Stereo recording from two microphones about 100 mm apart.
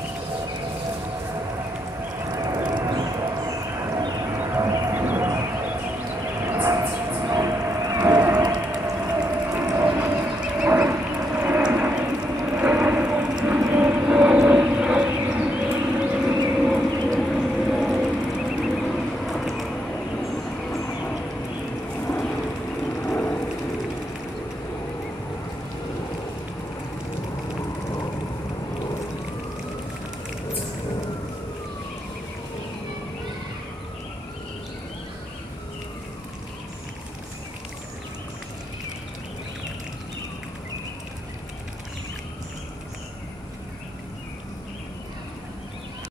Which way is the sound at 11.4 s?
20° right (ahead or behind).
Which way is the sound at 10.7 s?
20° right (ahead or behind).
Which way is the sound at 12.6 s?
15° right (ahead or behind).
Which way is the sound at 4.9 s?
20° right (ahead or behind).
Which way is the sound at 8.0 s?
20° right (ahead or behind).